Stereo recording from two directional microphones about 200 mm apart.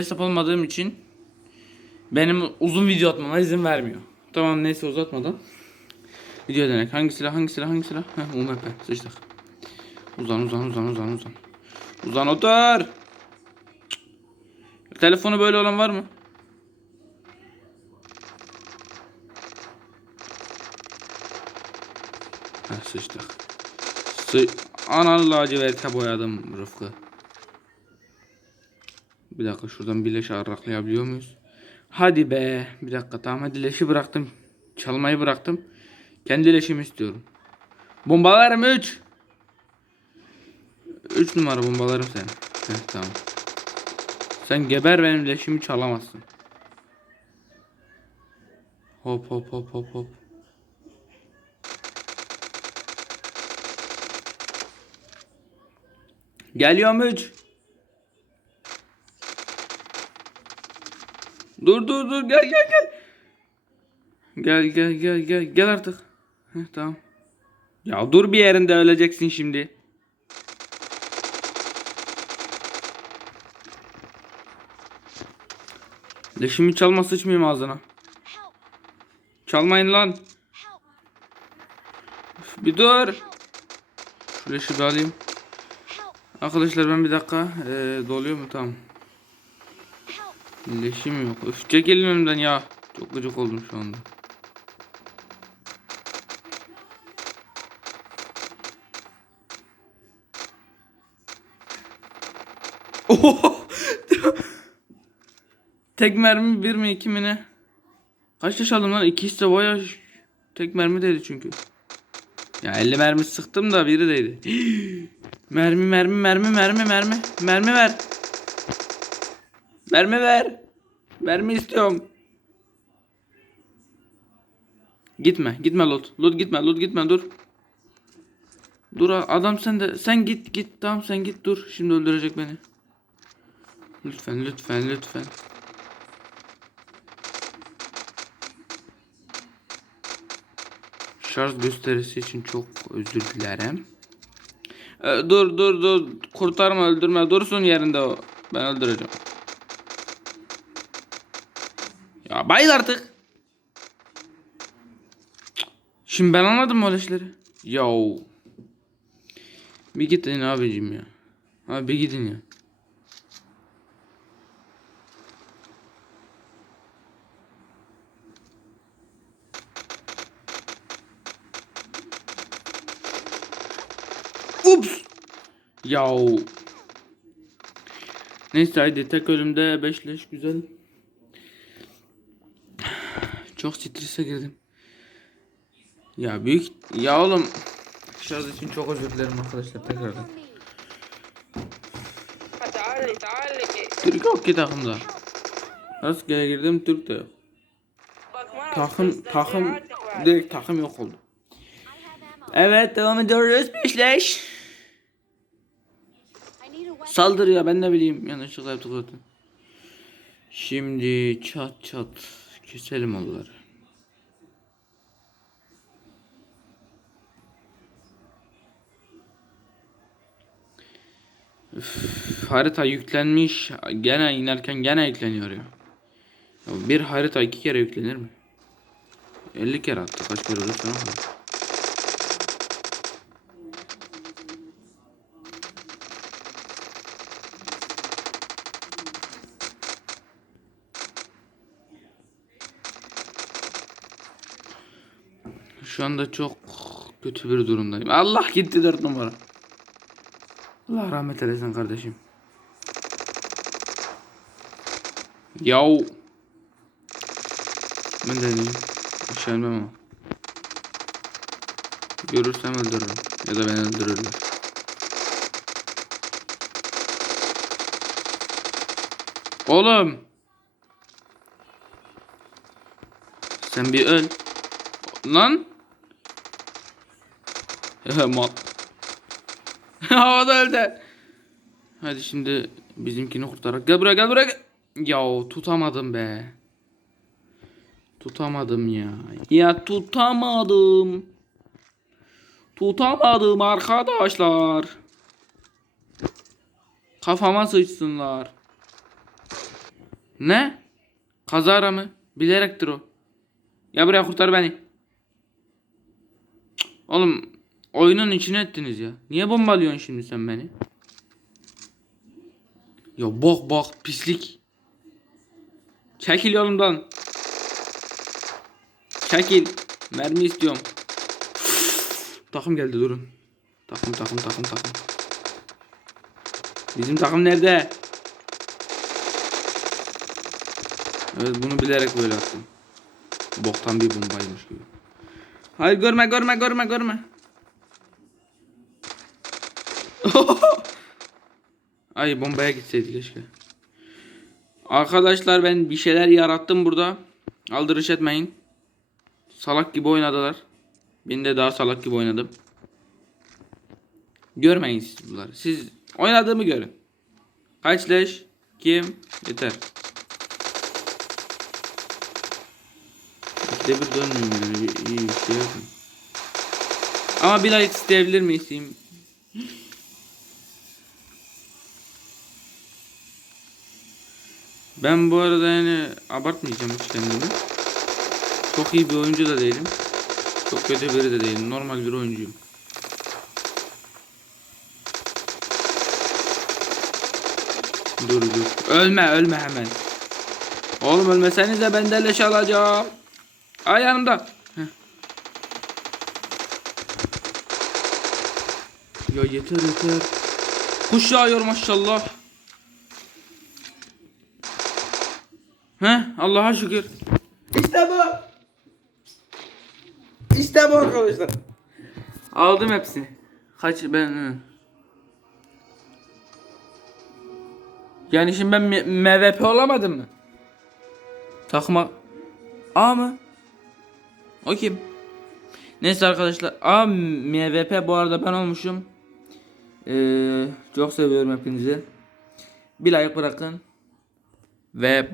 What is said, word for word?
hesap olmadığım için benim uzun video atmama izin vermiyor. Tamam neyse uzatmadan. Video denek. Hangi silah hangi silah hangi silah? Heh U M P sıçtık. Uzan uzan uzan uzan uzan. Uzan otur. Telefonu böyle olan var mı? Heh sıçtık. Sı Ananı laciverte boyadım Rıfkı. Bir dakika şuradan bir leş arraklayabiliyor muyuz? Hadi be. Bir dakika tamam hadi leşi bıraktım. Çalmayı bıraktım. Kendi leşimi istiyorum. Bombalarım üç. üç numara bombalarım sen. Heh, tamam. Sen geber benim leşimi çalamazsın. Hop hop hop hop hop. Geliyorum üç. Dur dur dur gel gel gel. Gel gel gel gel gel artık. Heh, tamam. Ya dur bir yerinde öleceksin şimdi. Leşimi çalma sıçmayayım ağzına. Çalmayın lan. Bir dur. Şu leşi de alayım. Arkadaşlar ben bir dakika ee, doluyor mu tamam. Leşim yok. Öf çekilin önümden ya. Çok gıcık oldum şu anda. Oho. Tek mermi bir mi iki mi ne? Kaç yaş aldım lan? İkisi de bayağı tek mermi değdi çünkü. Ya elli mermi sıktım da biri değdi. Mermi mermi mermi mermi mermi. Mermi ver. Mermi ver. Mermi istiyorum. Gitme gitme Lot. Lot gitme Lot gitme dur. Dur adam sen de sen git git tamam sen git dur. Şimdi öldürecek beni. Lütfen lütfen lütfen. Şarj gösterisi için çok özür dilerim. Ee, dur dur dur kurtarma öldürme dursun yerinde o. Ben öldüreceğim. Ya bayıl artık. Şimdi ben anladım mı o leşleri? Yav. Bir gidin abicim ya. Abi bir gidin ya. Ups. Yav. Neyse haydi tek ölümde beş leş güzel. Çok strese girdim. Ya büyük ya oğlum şarj için çok özür dilerim arkadaşlar tekrardan. Türk yok ki takımda. Rastgele girdim Türk de yok. Takım takım direkt takım yok oldu. Evet devam ediyoruz beşleş. Saldır ya ben ne bileyim yanlışlıkla yaptık zaten. Şimdi çat çat keselim onları. Üf, harita yüklenmiş. Gene inerken gene yükleniyor ya. Bir harita iki kere yüklenir mi? elli kere attı. Kaç kere olur tamam mı? Şu anda çok kötü bir durumdayım. Allah gitti dört numara. Allah rahmet eylesin kardeşim. Yav. Ben deneyim. Aşağı inmem ama. Görürsem öldürürüm. Ya da beni öldürürler. Oğlum. Sen bir öl. Lan. Mal. Havada öldü. Hadi şimdi bizimkini kurtarak. Gel buraya gel buraya. Ya tutamadım be. Tutamadım ya. Ya tutamadım. Tutamadım arkadaşlar. Kafama sıçsınlar. Ne? Kazara mı? Bilerektir o. Ya buraya kurtar beni. Oğlum oyunun içine ettiniz ya. Niye bombalıyorsun şimdi sen beni? Ya bok bok pislik. Çekil yolumdan. Çekil. Mermi istiyorum. Takım geldi durun. Takım takım takım takım. Bizim takım nerede? Evet bunu bilerek böyle attım. Boktan bir bombaymış gibi. Hayır görme görme görme görme. Ay bombaya gitseydi keşke. Arkadaşlar ben bir şeyler yarattım burada. Aldırış etmeyin. Salak gibi oynadılar. Ben de daha salak gibi oynadım. Görmeyin siz bunları. Siz oynadığımı görün. Kaç leş? Kim? Yeter. İkide bir dönmüyorum yani. İyi bir şey yapın. Ama bir like isteyebilir miyim? Ben bu arada yani abartmayacağım hiç kendimi. Çok iyi bir oyuncu da değilim. Çok kötü biri de değilim. Normal bir oyuncuyum. Dur dur. Ölme ölme hemen. Oğlum ölmesenize ben de leş alacağım. Ay yanımda. Heh. Ya yeter yeter. Kuş yağıyor maşallah. Heh Allah'a şükür. İşte bu. İşte bu arkadaşlar. Aldım hepsini. Kaç ben. Yani şimdi ben M V P olamadım mı? Takma. A mı? O kim? Neyse arkadaşlar. A M V P bu arada ben olmuşum. Ee, çok seviyorum hepinizi. Bir like bırakın. Ve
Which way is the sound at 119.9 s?
5° left (ahead or behind).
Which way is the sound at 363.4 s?
35° right (ahead or behind).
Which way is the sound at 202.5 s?
15° left (ahead or behind).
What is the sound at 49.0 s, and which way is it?
A man's voice, 5° left (ahead or behind).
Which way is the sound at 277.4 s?
40° right (ahead or behind).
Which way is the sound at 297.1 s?
Centre (ahead or behind).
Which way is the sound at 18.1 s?
40° right (ahead or behind).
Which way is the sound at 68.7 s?
5° left (ahead or behind).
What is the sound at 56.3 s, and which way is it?
Speech, 5° left (ahead or behind).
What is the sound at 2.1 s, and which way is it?
A man's voice, 5° left (ahead or behind).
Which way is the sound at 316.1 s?
5° left (ahead or behind).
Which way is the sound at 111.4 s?
40° right (ahead or behind).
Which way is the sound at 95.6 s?
40° right (ahead or behind).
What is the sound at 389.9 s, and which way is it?
Machine gun, 40° right (ahead or behind).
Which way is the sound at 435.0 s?
Centre (ahead or behind).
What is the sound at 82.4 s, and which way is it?
Speech, 5° left (ahead or behind).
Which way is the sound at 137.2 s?
40° right (ahead or behind).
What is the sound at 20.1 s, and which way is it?
Camera, 40° right (ahead or behind).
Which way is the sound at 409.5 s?
45° right (ahead or behind).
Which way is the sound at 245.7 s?
5° left (ahead or behind).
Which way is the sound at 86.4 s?
5° left (ahead or behind).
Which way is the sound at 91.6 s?
5° left (ahead or behind).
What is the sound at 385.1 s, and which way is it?
Music, 40° right (ahead or behind).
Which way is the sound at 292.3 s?
Centre (ahead or behind).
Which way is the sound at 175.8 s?
5° left (ahead or behind).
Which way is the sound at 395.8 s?
40° right (ahead or behind).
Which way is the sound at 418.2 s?
Centre (ahead or behind).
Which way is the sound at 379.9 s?
45° right (ahead or behind).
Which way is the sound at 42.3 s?
40° right (ahead or behind).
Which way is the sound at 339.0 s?
40° right (ahead or behind).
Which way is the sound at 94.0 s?
40° right (ahead or behind).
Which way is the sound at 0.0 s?
Centre (ahead or behind).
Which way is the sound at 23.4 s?
40° right (ahead or behind).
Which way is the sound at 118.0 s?
45° right (ahead or behind).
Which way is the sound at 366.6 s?
35° right (ahead or behind).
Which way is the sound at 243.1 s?
45° right (ahead or behind).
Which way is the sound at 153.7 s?
40° right (ahead or behind).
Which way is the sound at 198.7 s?
15° left (ahead or behind).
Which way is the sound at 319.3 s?
5° left (ahead or behind).